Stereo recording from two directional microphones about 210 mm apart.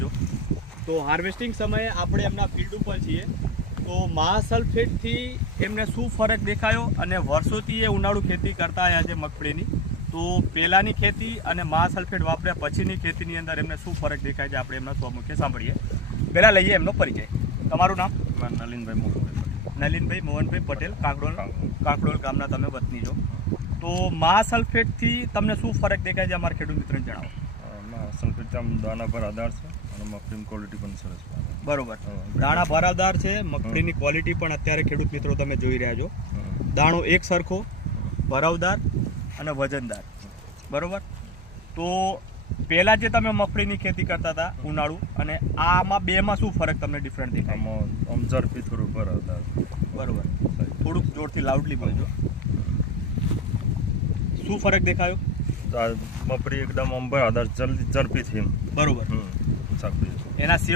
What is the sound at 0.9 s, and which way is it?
Speech, 50° right (ahead or behind).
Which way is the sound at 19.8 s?
15° left (ahead or behind).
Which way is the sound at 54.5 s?
25° left (ahead or behind).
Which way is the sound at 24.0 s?
10° left (ahead or behind).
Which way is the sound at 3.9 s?
40° right (ahead or behind).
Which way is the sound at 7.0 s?
15° left (ahead or behind).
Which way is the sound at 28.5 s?
10° right (ahead or behind).